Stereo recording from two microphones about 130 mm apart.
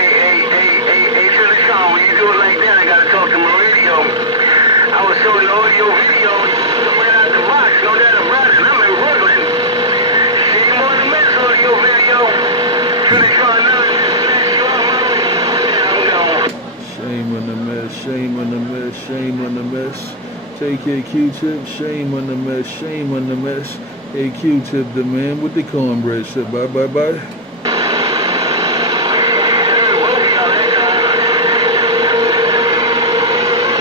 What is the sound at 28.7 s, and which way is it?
Vehicle, 35° right (ahead or behind).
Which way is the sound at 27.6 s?
40° right (ahead or behind).